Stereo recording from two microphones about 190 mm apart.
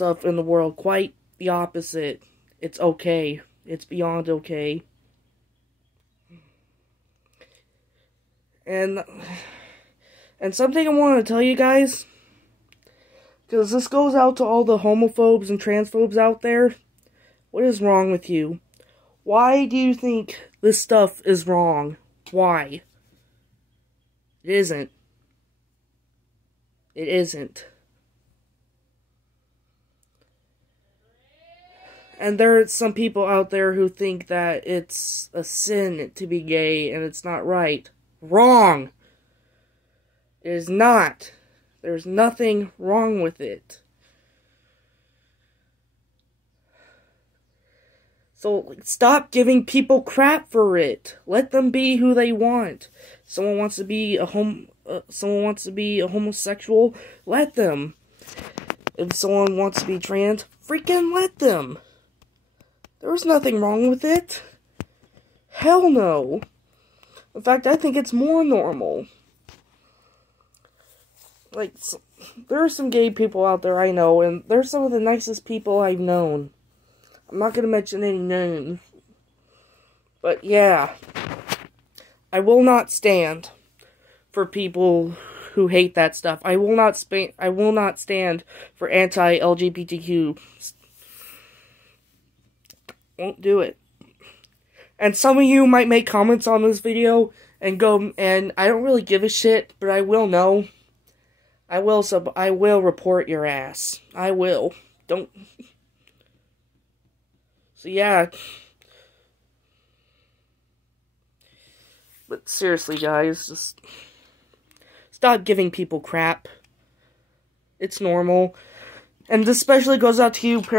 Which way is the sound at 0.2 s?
10° right (ahead or behind).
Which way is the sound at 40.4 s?
5° right (ahead or behind).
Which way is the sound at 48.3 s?
10° right (ahead or behind).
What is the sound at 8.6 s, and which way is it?
Speech, 10° right (ahead or behind).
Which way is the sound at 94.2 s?
10° right (ahead or behind).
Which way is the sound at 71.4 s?
25° right (ahead or behind).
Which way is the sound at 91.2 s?
10° right (ahead or behind).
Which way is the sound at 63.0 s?
20° right (ahead or behind).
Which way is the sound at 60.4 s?
15° right (ahead or behind).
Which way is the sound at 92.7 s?
10° right (ahead or behind).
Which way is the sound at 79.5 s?
10° right (ahead or behind).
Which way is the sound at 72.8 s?
25° right (ahead or behind).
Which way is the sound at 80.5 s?
10° right (ahead or behind).